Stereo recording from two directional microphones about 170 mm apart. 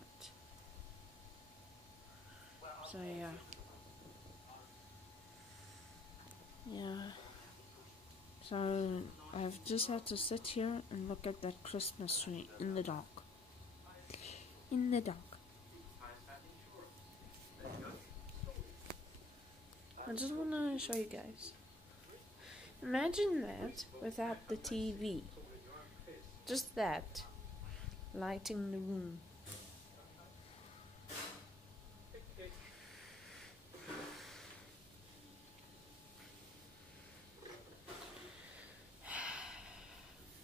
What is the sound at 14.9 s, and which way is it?
Speech, 40° left (ahead or behind).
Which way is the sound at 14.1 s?
40° left (ahead or behind).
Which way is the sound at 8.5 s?
35° left (ahead or behind).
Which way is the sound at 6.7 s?
25° left (ahead or behind).